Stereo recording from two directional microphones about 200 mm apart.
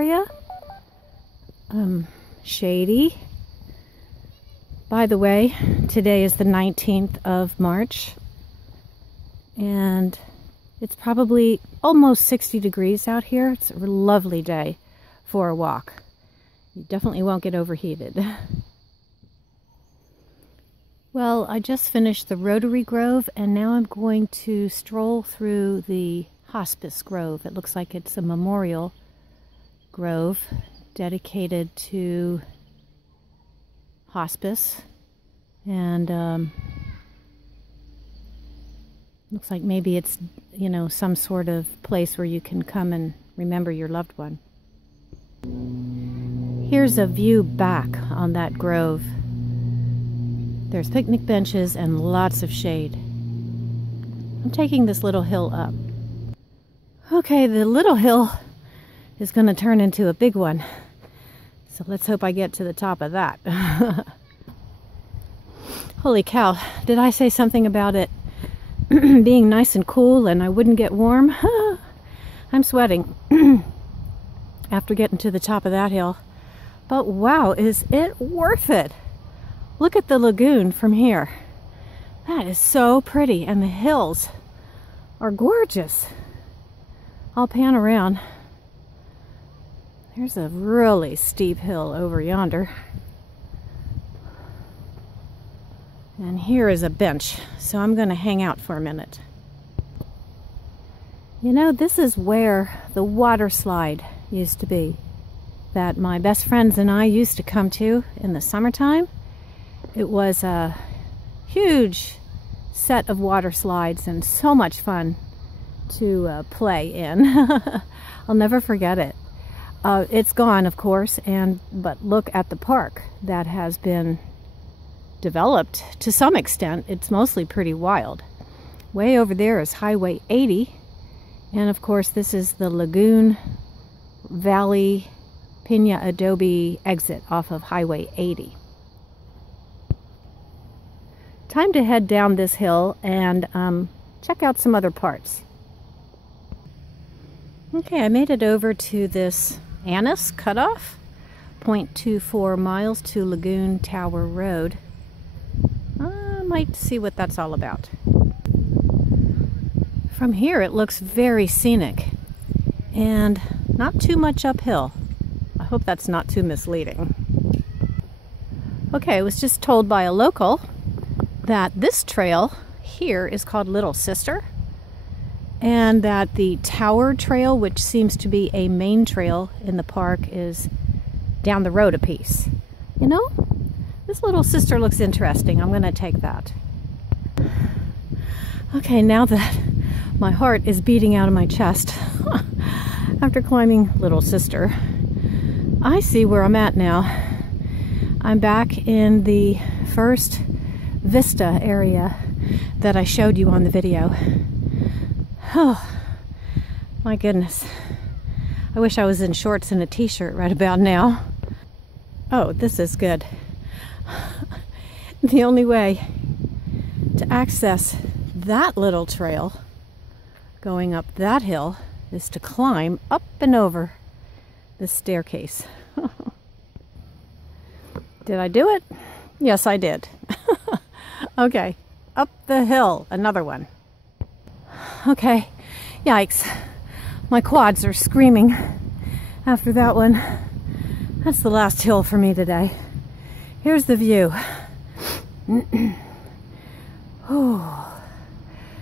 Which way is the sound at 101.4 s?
10° left (ahead or behind).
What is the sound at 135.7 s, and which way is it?
Speech, 5° left (ahead or behind).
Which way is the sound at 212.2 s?
Centre (ahead or behind).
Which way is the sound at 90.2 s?
10° left (ahead or behind).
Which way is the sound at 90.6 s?
10° left (ahead or behind).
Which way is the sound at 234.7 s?
5° left (ahead or behind).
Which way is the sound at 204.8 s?
Centre (ahead or behind).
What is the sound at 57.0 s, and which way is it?
Speech, 5° left (ahead or behind).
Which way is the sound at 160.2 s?
5° left (ahead or behind).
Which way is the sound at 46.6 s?
5° left (ahead or behind).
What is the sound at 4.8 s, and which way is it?
Speech, 5° left (ahead or behind).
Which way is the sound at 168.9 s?
Centre (ahead or behind).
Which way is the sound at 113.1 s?
10° left (ahead or behind).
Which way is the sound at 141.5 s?
5° left (ahead or behind).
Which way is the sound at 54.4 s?
Centre (ahead or behind).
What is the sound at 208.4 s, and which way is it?
Speech, centre (ahead or behind).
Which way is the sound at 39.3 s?
Centre (ahead or behind).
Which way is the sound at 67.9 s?
5° left (ahead or behind).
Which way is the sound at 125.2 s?
Centre (ahead or behind).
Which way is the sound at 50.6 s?
Centre (ahead or behind).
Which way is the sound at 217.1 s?
10° right (ahead or behind).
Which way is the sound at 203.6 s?
Centre (ahead or behind).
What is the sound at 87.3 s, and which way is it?
Speech, 10° left (ahead or behind).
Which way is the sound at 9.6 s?
5° left (ahead or behind).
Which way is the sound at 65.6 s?
Centre (ahead or behind).